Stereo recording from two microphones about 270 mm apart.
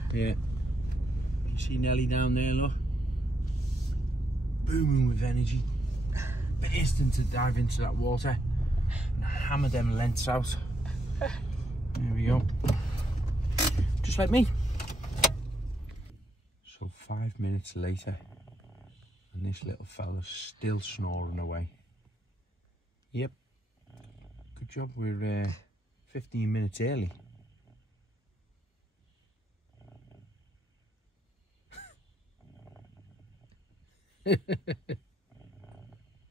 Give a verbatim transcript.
Yeah. You see Nelly down there, look. Booming with energy. Bursting to dive into that water. And hammer them lengths out. There we go. Just like me. So five minutes later, and this little fella's still snoring away. Yep. Good job, we're uh, fifteen minutes early.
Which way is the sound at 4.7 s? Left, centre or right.
Left.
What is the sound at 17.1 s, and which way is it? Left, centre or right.
Speech, left.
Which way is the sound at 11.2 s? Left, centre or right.
Centre.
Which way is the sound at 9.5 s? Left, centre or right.
Left.